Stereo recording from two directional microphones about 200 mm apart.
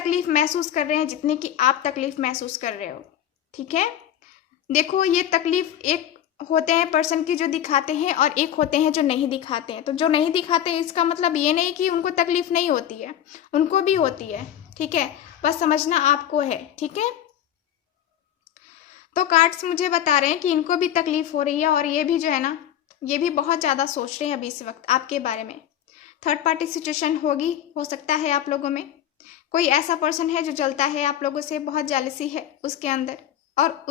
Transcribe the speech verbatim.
तकलीफ महसूस कर रहे हैं जितनी कि आप तकलीफ महसूस कर रहे हो। ठीक है, देखो ये तकलीफ एक होते हैं पर्सन की जो दिखाते हैं और एक होते हैं जो नहीं दिखाते हैं। तो जो नहीं दिखाते हैं इसका मतलब ये नहीं कि उनको तकलीफ नहीं होती है, उनको भी होती है। ठीक है, बस समझना आपको है। ठीक है, तो कार्ड्स मुझे बता रहे हैं कि इनको भी तकलीफ हो रही है और ये भी जो है ना, ये भी बहुत ज़्यादा सोच रहे हैं अभी इस वक्त आपके बारे में। थर्ड पार्टी सिचुएशन होगी, हो सकता है आप लोगों में कोई ऐसा पर्सन है जो जलता है आप लोगों से, बहुत जेलसी है उसके अंदर और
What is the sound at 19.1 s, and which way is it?
A woman's voice, 35° left (ahead or behind).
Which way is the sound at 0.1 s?
35° left (ahead or behind).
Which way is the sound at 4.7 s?
35° left (ahead or behind).